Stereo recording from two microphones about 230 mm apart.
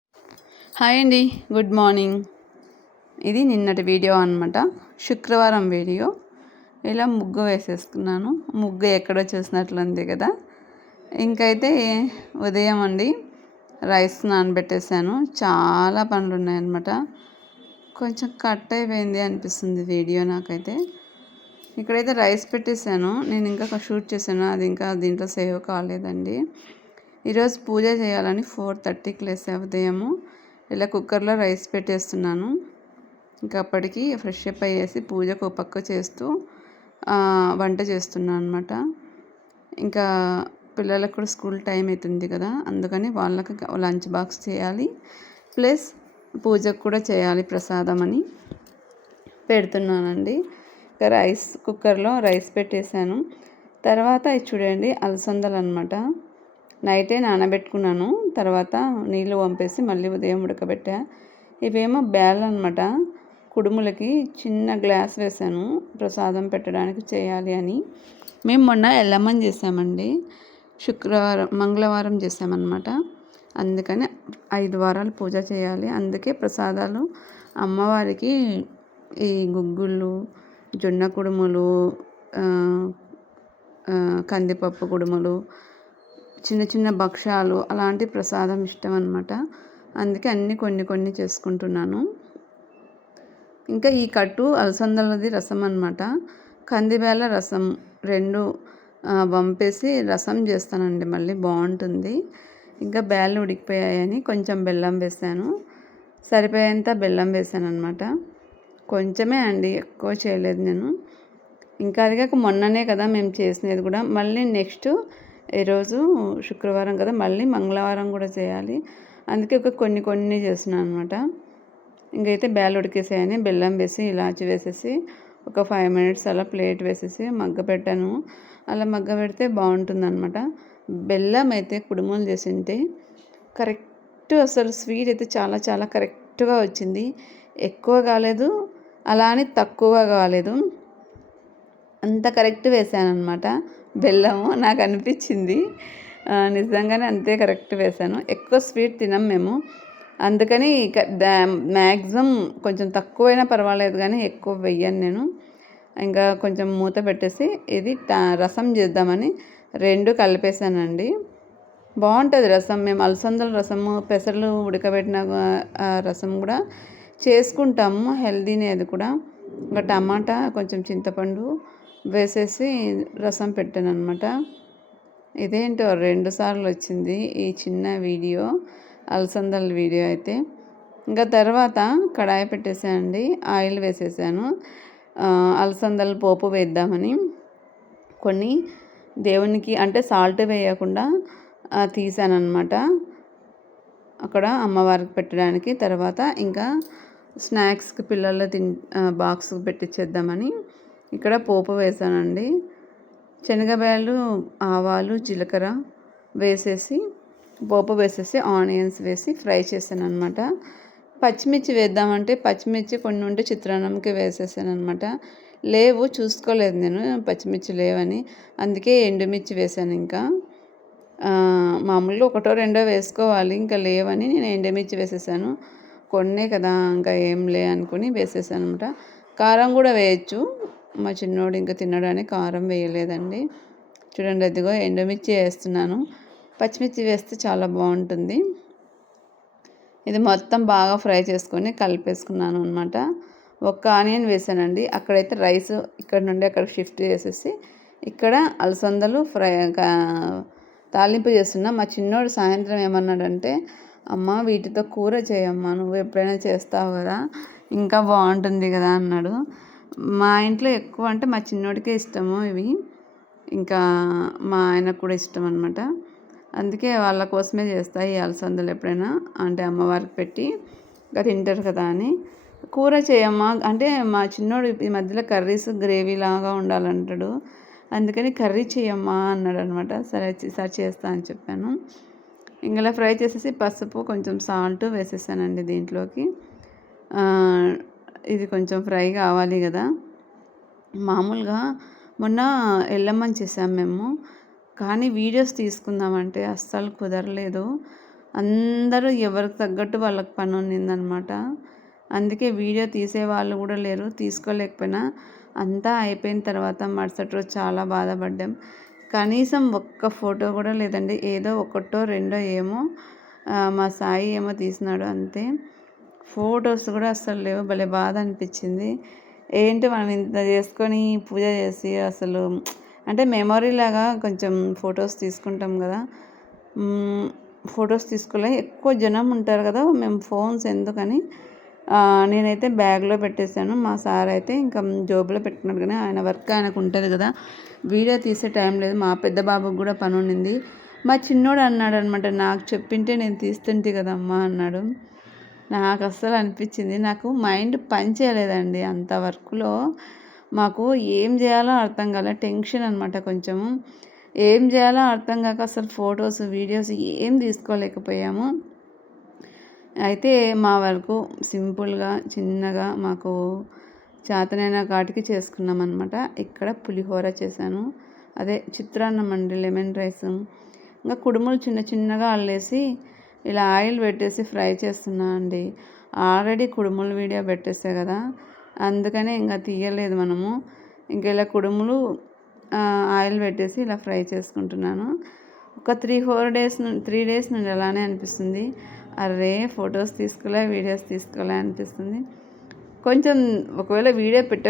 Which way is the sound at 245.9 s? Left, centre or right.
Centre.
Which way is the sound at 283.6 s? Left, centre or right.
Centre.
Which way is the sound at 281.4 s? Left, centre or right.
Centre.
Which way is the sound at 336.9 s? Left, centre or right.
Left.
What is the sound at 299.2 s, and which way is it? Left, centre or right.
Speech, centre.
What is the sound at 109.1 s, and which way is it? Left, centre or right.
A woman's voice, centre.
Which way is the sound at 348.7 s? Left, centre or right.
Centre.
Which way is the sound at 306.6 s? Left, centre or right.
Centre.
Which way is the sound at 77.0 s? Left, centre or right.
Centre.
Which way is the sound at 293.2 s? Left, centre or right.
Centre.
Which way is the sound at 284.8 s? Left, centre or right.
Centre.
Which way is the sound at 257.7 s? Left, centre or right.
Centre.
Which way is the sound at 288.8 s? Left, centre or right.
Centre.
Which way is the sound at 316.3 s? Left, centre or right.
Centre.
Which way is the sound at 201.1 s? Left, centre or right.
Centre.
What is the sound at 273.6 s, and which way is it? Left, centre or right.
Speech, centre.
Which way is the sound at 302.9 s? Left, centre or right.
Centre.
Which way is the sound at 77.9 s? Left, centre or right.
Centre.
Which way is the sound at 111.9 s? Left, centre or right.
Centre.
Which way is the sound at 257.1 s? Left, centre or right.
Centre.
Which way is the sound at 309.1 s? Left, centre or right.
Centre.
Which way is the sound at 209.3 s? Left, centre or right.
Centre.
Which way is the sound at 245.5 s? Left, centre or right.
Centre.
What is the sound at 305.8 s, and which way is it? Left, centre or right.
A woman's voice, centre.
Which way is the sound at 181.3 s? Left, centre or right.
Centre.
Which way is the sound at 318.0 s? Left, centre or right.
Centre.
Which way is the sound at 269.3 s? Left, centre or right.
Centre.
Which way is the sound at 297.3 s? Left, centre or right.
Centre.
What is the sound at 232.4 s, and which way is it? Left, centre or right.
A woman's voice, centre.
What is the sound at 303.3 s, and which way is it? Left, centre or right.
A woman's voice, centre.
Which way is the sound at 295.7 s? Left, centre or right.
Centre.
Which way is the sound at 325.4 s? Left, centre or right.
Centre.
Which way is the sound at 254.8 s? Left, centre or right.
Centre.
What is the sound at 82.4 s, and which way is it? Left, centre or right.
Speech, centre.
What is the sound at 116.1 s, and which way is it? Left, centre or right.
A woman's voice, centre.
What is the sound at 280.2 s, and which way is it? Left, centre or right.
Speech, centre.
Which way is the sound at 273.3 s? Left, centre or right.
Centre.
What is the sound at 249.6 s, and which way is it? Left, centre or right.
Speech, centre.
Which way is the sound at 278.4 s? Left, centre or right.
Centre.